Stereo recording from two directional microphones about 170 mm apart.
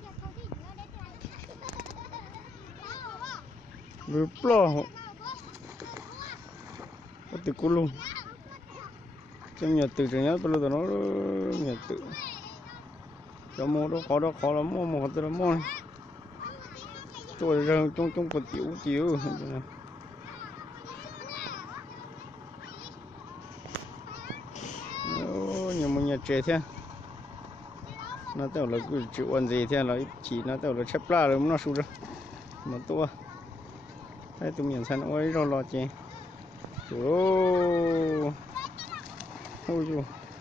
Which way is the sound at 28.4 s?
15° left (ahead or behind).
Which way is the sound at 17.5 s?
10° left (ahead or behind).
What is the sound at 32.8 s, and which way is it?
Speech, 15° left (ahead or behind).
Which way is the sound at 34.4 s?
10° left (ahead or behind).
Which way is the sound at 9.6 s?
5° left (ahead or behind).